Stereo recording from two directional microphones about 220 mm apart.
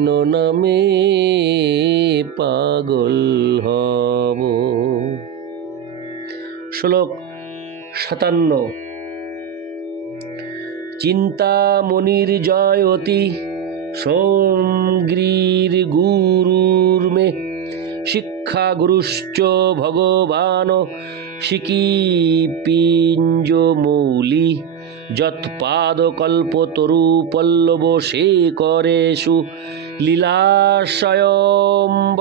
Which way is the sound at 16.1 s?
45° right (ahead or behind).